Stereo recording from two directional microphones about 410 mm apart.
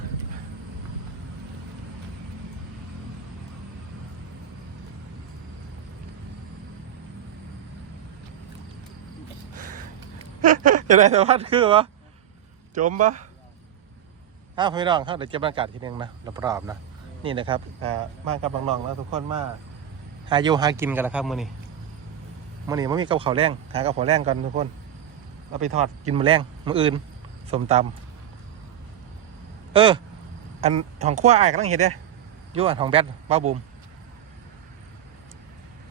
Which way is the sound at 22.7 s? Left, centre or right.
Centre.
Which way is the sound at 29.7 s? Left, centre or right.
Centre.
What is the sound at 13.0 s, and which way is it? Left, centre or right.
Speech, centre.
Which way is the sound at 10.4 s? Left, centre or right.
Centre.